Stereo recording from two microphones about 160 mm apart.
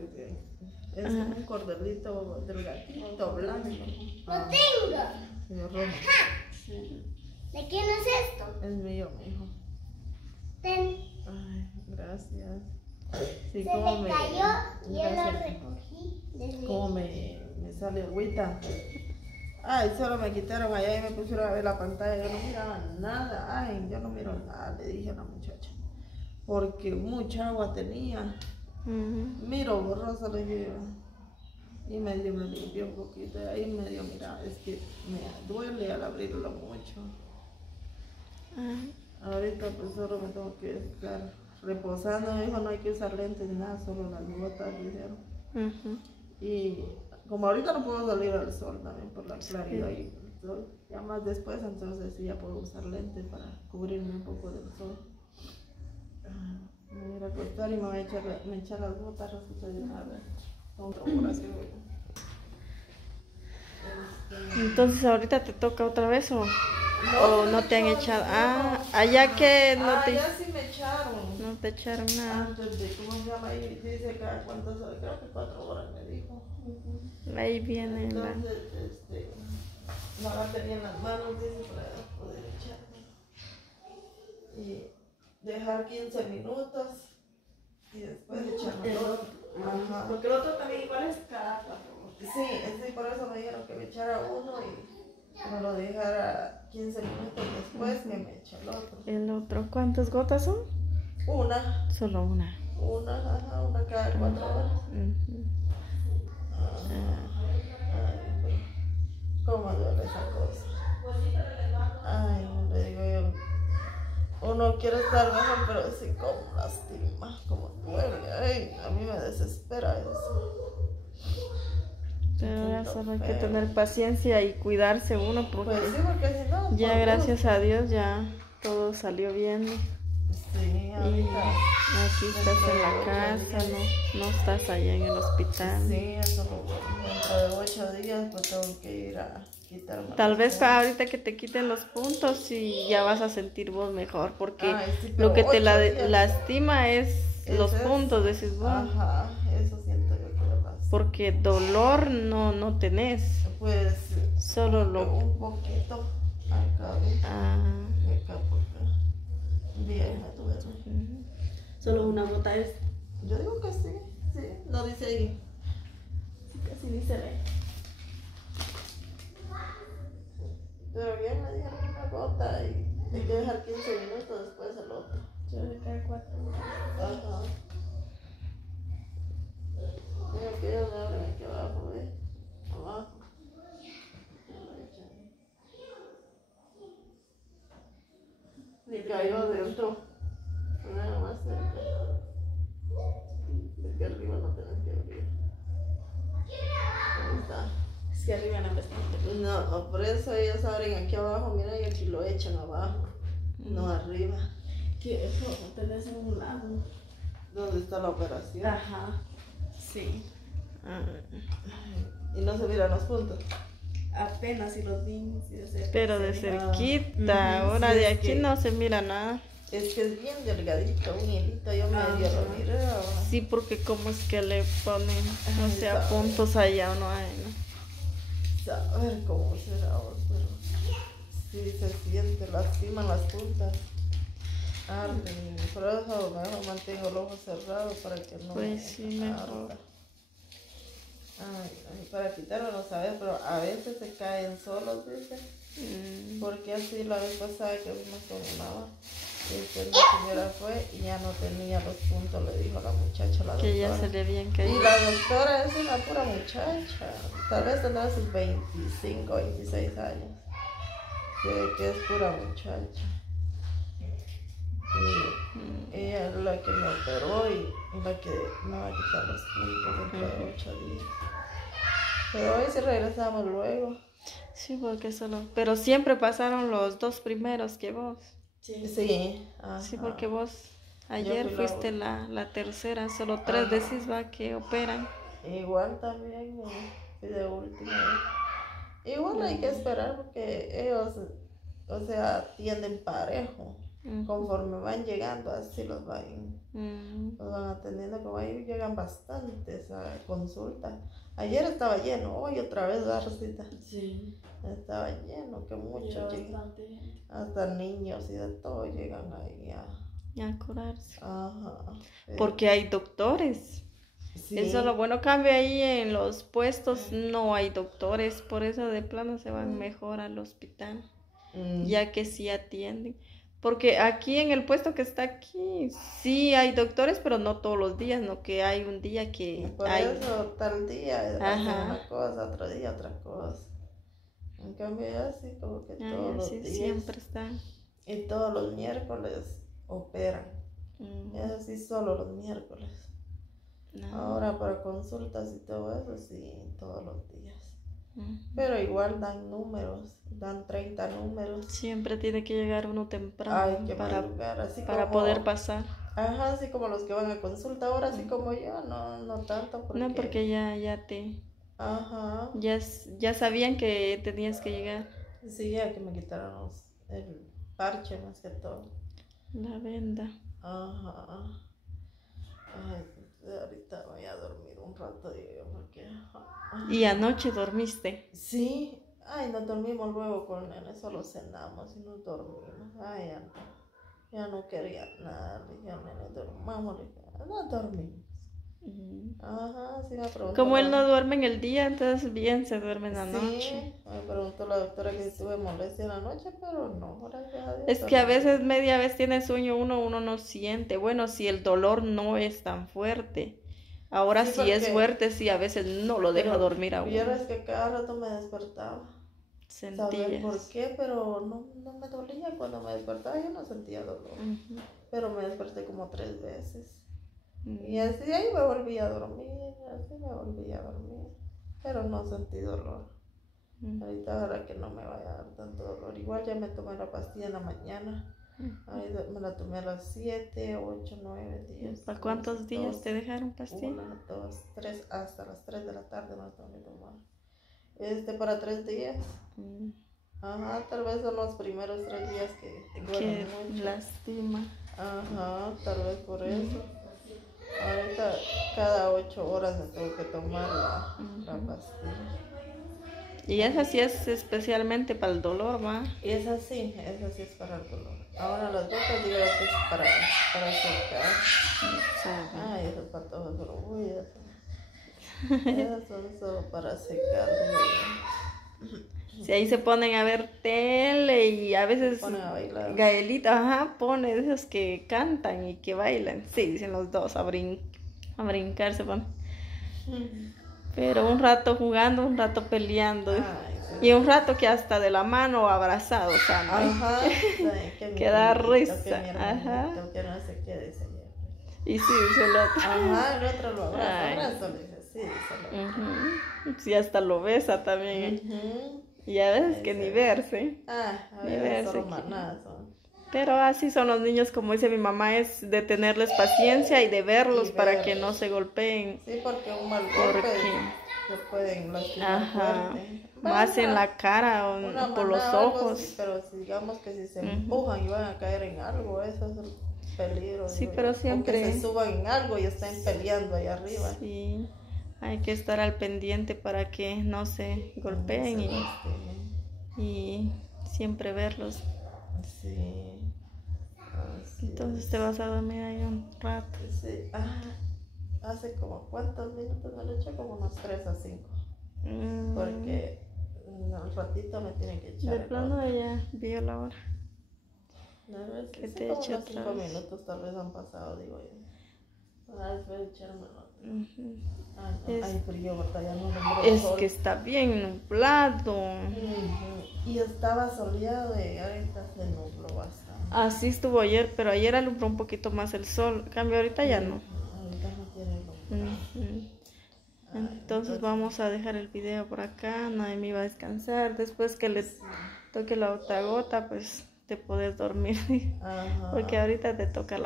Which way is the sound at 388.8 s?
5° right (ahead or behind).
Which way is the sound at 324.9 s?
5° right (ahead or behind).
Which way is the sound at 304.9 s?
Centre (ahead or behind).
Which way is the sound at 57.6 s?
10° right (ahead or behind).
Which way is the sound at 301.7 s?
Centre (ahead or behind).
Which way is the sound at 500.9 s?
Centre (ahead or behind).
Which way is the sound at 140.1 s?
10° right (ahead or behind).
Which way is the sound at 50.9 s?
10° right (ahead or behind).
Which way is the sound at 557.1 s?
10° right (ahead or behind).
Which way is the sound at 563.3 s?
20° right (ahead or behind).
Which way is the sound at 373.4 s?
Centre (ahead or behind).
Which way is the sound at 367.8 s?
Centre (ahead or behind).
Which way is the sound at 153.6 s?
5° left (ahead or behind).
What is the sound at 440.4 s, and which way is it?
Speech, 5° left (ahead or behind).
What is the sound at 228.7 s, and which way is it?
Speech, 5° left (ahead or behind).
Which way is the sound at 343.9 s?
Centre (ahead or behind).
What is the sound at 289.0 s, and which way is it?
A woman's voice, centre (ahead or behind).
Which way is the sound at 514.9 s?
5° left (ahead or behind).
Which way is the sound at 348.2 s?
Centre (ahead or behind).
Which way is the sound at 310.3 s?
Centre (ahead or behind).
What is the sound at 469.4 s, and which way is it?
A woman's voice, 5° right (ahead or behind).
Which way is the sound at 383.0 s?
Centre (ahead or behind).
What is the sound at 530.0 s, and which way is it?
A woman's voice, 5° right (ahead or behind).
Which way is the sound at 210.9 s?
5° right (ahead or behind).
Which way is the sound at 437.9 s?
5° left (ahead or behind).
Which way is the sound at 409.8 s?
Centre (ahead or behind).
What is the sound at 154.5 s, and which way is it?
A woman's voice, 5° right (ahead or behind).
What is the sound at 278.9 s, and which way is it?
A woman's voice, centre (ahead or behind).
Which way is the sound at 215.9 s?
5° right (ahead or behind).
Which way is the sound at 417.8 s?
Centre (ahead or behind).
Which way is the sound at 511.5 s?
Centre (ahead or behind).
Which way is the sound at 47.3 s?
10° right (ahead or behind).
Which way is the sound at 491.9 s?
5° right (ahead or behind).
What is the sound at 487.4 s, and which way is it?
Speech, 5° right (ahead or behind).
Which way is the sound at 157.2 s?
5° right (ahead or behind).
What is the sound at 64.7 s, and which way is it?
A woman's voice, 10° right (ahead or behind).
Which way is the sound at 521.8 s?
Centre (ahead or behind).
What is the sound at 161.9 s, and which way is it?
A woman's voice, 90° right.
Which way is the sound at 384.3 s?
Centre (ahead or behind).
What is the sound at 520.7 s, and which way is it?
A woman's voice, 10° right (ahead or behind).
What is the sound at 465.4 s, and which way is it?
A woman's voice, 5° right (ahead or behind).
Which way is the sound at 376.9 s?
Centre (ahead or behind).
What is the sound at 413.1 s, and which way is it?
A woman's voice, centre (ahead or behind).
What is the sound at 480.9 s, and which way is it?
A woman's voice, 10° right (ahead or behind).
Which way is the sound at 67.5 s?
Centre (ahead or behind).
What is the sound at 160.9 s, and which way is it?
A woman's voice, 10° right (ahead or behind).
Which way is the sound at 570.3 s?
5° right (ahead or behind).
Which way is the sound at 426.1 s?
Centre (ahead or behind).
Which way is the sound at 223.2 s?
Centre (ahead or behind).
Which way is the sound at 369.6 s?
5° right (ahead or behind).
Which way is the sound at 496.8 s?
5° right (ahead or behind).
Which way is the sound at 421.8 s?
Centre (ahead or behind).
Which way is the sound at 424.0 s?
Centre (ahead or behind).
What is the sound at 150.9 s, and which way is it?
A woman's voice, 10° right (ahead or behind).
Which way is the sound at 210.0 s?
70° right (ahead or behind).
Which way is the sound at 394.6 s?
Centre (ahead or behind).